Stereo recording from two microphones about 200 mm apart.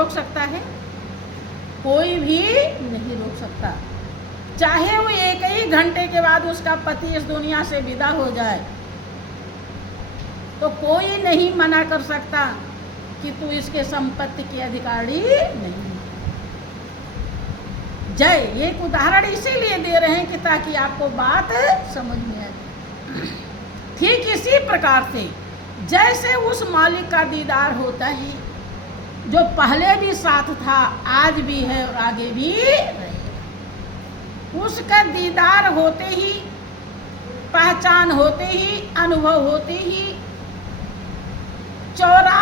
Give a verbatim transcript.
रोक सकता है? कोई भी नहीं रोक सकता। चाहे वो एक ही घंटे के बाद उसका पति इस दुनिया से विदा हो जाए तो कोई नहीं मना कर सकता कि तू इसके संपत्ति की अधिकारी नहीं। जय, ये एक उदाहरण इसीलिए दे रहे हैं कि ताकि आपको बात समझ में आए। ठीक इसी प्रकार से जैसे उस मालिक का दीदार होता है जो पहले भी साथ था, आज भी है और आगे भी रहेगा। उसका दीदार होते ही, पहचान होते ही, अनुभव होते ही चौरा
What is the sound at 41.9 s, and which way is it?
A woman's voice, 20° left (ahead or behind).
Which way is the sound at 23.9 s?
20° left (ahead or behind).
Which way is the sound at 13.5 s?
20° left (ahead or behind).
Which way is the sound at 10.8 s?
20° left (ahead or behind).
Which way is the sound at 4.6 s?
15° left (ahead or behind).